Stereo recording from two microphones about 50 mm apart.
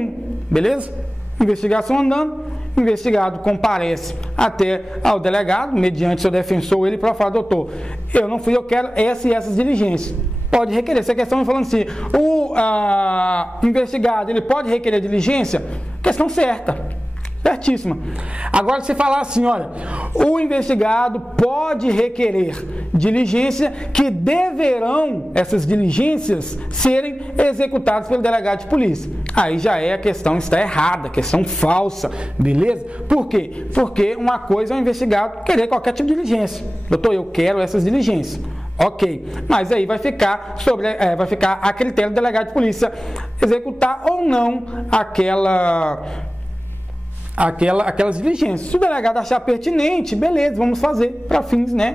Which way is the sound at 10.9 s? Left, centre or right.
Centre.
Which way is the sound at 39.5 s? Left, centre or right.
Centre.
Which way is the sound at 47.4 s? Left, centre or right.
Right.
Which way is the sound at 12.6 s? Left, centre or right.
Left.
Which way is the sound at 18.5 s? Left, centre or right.
Centre.